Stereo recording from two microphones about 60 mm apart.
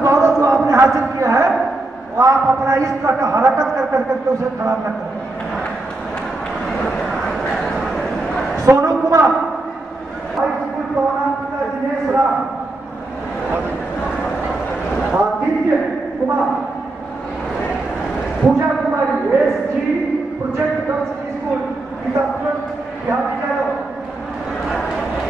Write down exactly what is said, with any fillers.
दौलत जो आपने हासिल किया है वो आप अपना इस तरह का हरकत कर कर करके उसे खराब न करें। सोनू कुमार, हाईस्कूल का दिनेश राम, आदित्य कुमार, पूजा कुमारी, S G project girls school,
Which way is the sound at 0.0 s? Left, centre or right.
Right.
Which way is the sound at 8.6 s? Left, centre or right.
Right.